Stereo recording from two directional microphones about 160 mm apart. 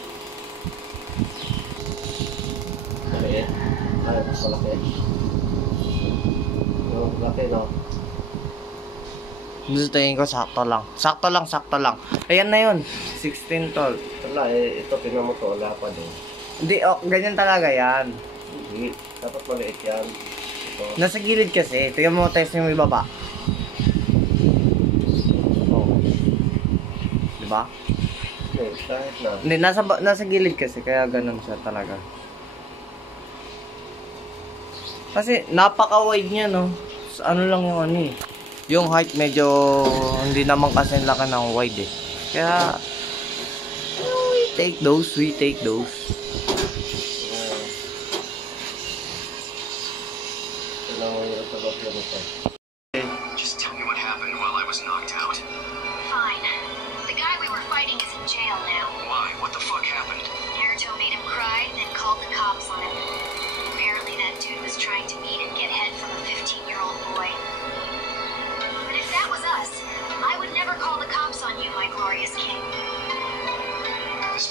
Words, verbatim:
Maliit. Ay, mas malaki. Oh, laki no. Tingin ko sakto lang. Sakto lang, sakto lang. Ayan na yun. sixteen tol. Wala eh, ito tingnan mo to, wala pa din. Hindi, oh, ganyan talaga yan. Hindi, dapat maliit yan. Ito. Nasa gilid kasi, tingnan mo, test mo yung baba. Oh. Diba? Okay, kahit na. Hindi, nasa, nasa gilid kasi, kaya ganun siya talaga. Kasi, napaka-wide niya, no? So, ano lang yung ano eh. Yung height medyo hindi naman kasi laki ng wide eh. Kaya we take those, we take those. Just tell me what happened while I was knocked out. Fine. The guy we were fighting is in jail now. Why? What the fuck happened? Naruto made him cry, then called the cops on him. Apparently that dude was trying to meet and get head from a fifteen-year-old boy. That was us. I would never call the cops on you, my glorious king.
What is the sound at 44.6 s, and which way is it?
Speech, 20° left (ahead or behind).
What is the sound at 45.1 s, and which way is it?
Speech, 5° left (ahead or behind).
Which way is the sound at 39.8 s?
5° left (ahead or behind).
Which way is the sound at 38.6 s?
10° left (ahead or behind).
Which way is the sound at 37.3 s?
10° left (ahead or behind).